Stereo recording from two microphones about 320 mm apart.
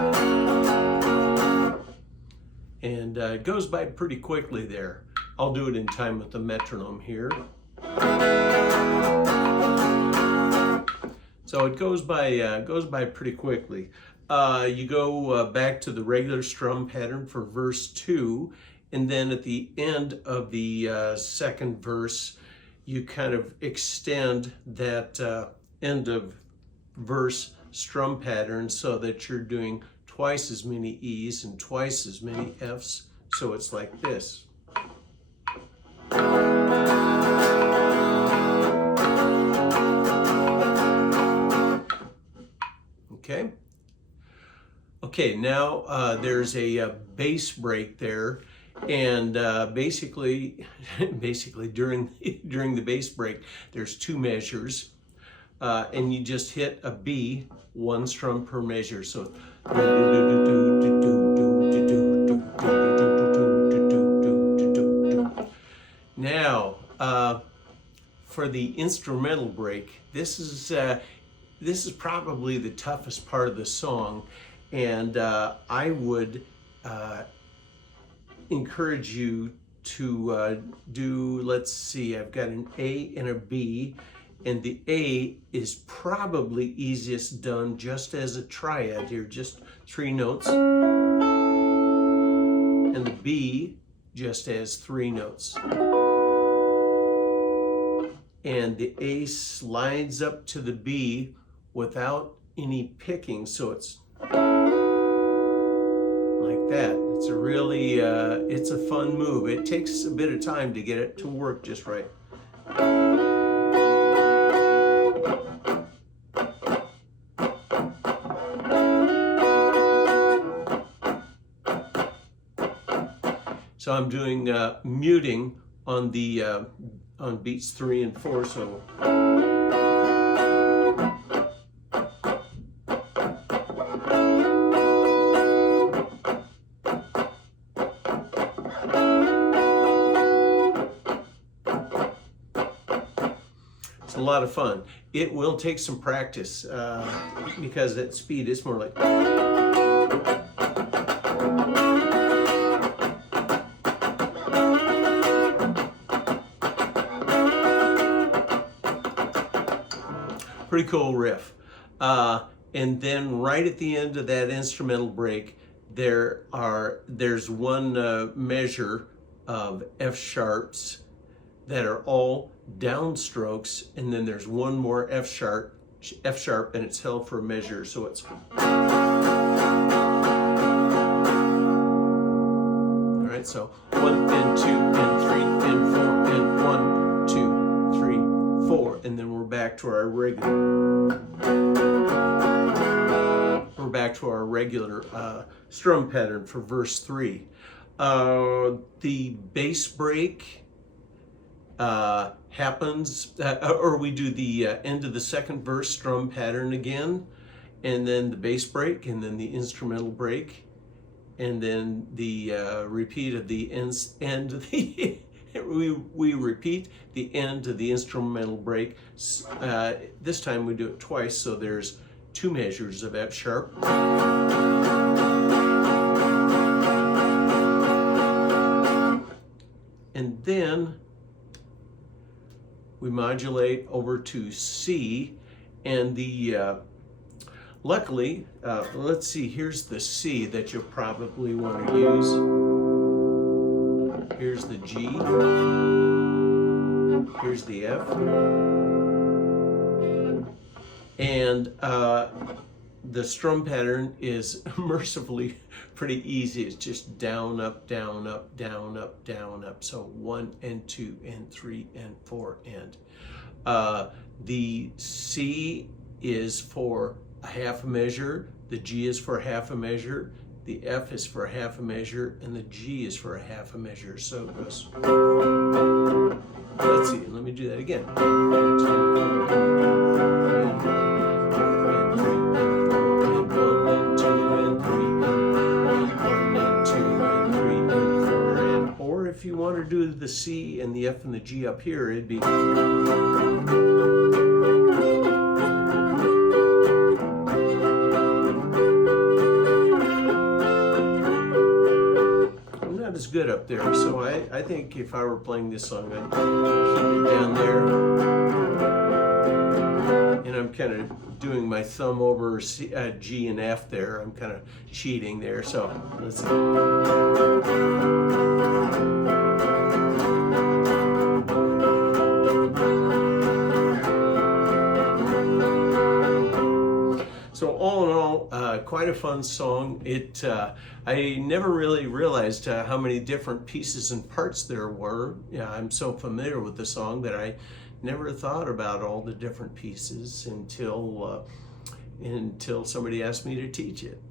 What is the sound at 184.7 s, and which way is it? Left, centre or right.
Music, centre.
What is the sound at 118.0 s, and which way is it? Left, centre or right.
Music, centre.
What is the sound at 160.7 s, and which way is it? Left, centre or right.
Speech, centre.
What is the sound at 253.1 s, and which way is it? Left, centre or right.
Speech, centre.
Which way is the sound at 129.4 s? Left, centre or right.
Centre.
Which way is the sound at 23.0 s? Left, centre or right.
Centre.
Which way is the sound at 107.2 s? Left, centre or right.
Centre.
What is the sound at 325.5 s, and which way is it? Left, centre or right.
Music, centre.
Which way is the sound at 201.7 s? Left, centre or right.
Centre.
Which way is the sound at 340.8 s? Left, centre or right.
Centre.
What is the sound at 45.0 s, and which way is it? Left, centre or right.
Speech, centre.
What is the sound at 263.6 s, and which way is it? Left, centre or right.
Speech, centre.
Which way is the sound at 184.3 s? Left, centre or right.
Centre.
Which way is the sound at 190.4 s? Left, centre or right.
Centre.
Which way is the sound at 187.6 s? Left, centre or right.
Centre.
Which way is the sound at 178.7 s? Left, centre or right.
Centre.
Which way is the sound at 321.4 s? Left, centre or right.
Centre.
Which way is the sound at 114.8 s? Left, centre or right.
Centre.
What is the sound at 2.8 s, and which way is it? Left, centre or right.
Speech, centre.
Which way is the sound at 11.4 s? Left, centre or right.
Centre.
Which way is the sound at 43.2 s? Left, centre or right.
Centre.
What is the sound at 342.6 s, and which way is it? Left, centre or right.
Speech, centre.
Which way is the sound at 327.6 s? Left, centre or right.
Centre.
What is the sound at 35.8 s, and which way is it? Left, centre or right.
Music, centre.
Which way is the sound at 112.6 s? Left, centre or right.
Centre.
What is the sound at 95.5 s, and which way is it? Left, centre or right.
Music, centre.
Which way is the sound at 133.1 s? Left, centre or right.
Centre.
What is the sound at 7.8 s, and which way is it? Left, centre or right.
Music, centre.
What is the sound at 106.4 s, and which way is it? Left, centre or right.
Music, centre.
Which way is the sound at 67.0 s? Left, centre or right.
Centre.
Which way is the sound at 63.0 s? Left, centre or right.
Centre.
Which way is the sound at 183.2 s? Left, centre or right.
Centre.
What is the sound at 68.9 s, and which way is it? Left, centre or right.
Speech, centre.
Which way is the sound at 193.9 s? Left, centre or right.
Centre.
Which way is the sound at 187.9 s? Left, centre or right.
Centre.